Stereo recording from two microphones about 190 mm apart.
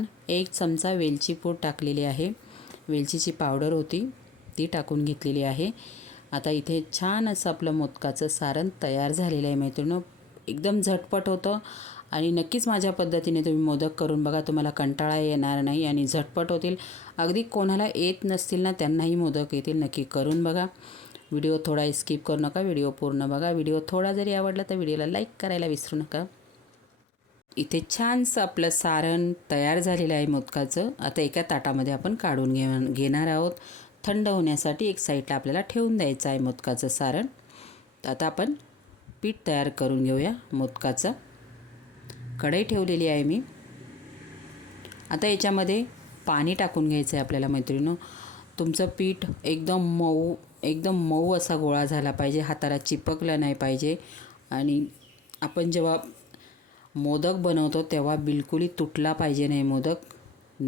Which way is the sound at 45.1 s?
45° left (ahead or behind).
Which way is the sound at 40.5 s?
40° left (ahead or behind).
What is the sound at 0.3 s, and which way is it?
Speech, 35° left (ahead or behind).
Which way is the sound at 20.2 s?
40° left (ahead or behind).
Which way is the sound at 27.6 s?
40° left (ahead or behind).